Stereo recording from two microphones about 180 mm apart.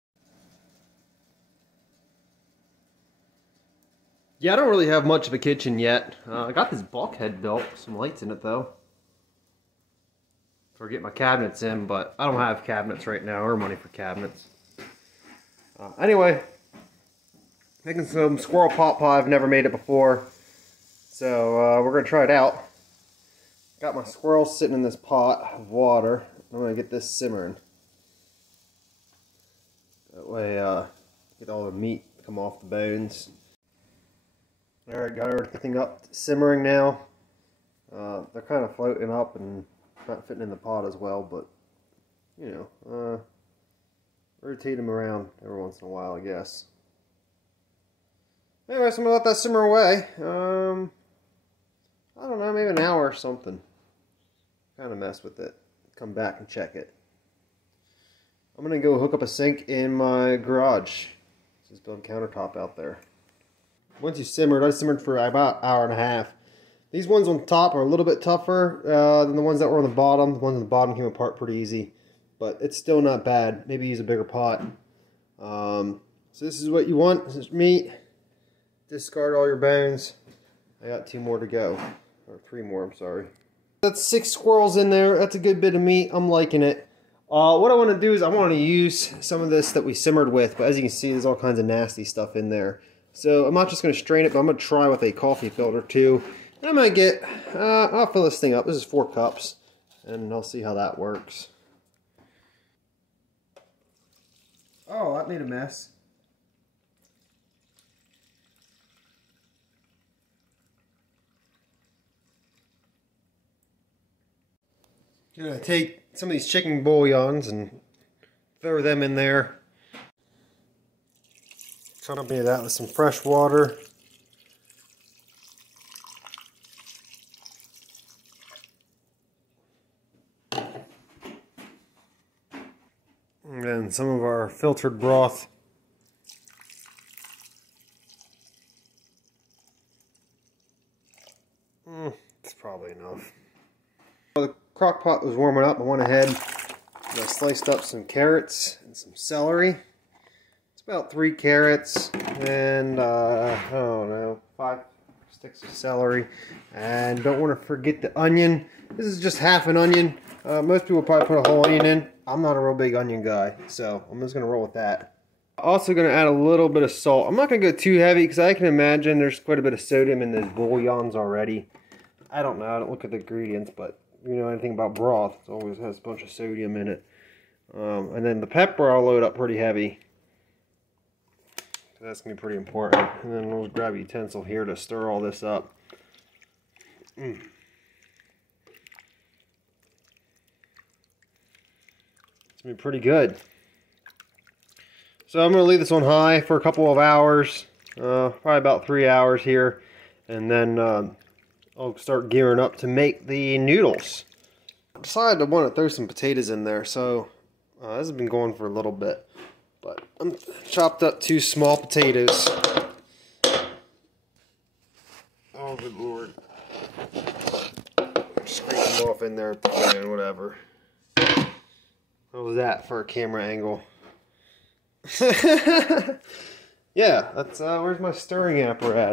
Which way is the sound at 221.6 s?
15° left (ahead or behind).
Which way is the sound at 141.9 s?
15° left (ahead or behind).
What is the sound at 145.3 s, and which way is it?
Speech, 20° left (ahead or behind).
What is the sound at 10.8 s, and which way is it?
Speech, 10° left (ahead or behind).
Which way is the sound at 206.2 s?
15° left (ahead or behind).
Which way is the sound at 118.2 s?
10° left (ahead or behind).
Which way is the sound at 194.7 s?
5° right (ahead or behind).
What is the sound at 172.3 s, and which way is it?
Speech, 10° right (ahead or behind).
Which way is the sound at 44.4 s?
20° left (ahead or behind).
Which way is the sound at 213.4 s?
Centre (ahead or behind).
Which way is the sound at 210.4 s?
30° left (ahead or behind).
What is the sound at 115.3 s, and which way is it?
Speech, 10° left (ahead or behind).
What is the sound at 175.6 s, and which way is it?
Speech, 15° right (ahead or behind).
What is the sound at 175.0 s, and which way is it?
Speech, centre (ahead or behind).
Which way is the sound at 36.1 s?
5° left (ahead or behind).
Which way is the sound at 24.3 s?
35° left (ahead or behind).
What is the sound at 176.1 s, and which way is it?
Speech, 5° right (ahead or behind).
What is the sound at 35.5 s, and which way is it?
Speech, 15° left (ahead or behind).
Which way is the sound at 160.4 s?
15° left (ahead or behind).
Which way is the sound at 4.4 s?
5° left (ahead or behind).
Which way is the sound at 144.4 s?
30° left (ahead or behind).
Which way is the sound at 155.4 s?
35° left (ahead or behind).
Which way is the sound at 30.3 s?
35° left (ahead or behind).